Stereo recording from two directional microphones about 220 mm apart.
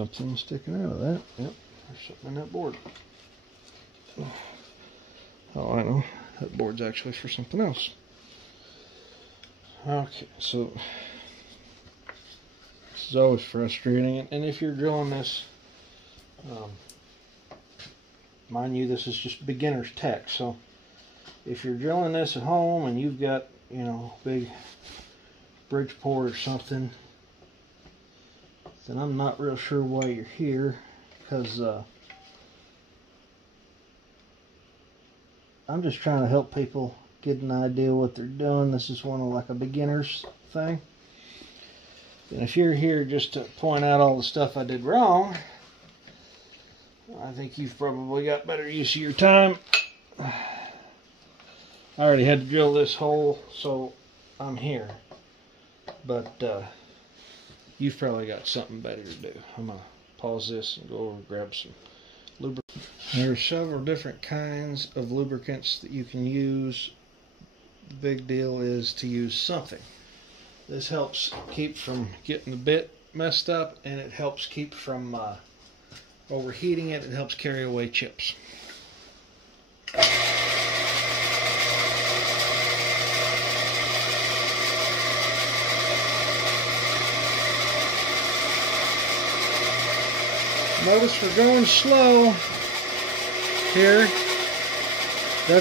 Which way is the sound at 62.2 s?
20° right (ahead or behind).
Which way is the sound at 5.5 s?
35° right (ahead or behind).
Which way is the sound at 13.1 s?
40° right (ahead or behind).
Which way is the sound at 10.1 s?
30° right (ahead or behind).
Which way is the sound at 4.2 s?
25° right (ahead or behind).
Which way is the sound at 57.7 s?
40° right (ahead or behind).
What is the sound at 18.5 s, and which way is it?
Speech, 5° right (ahead or behind).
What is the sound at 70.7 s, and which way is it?
Speech, 35° right (ahead or behind).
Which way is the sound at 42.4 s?
35° right (ahead or behind).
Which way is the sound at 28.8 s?
30° right (ahead or behind).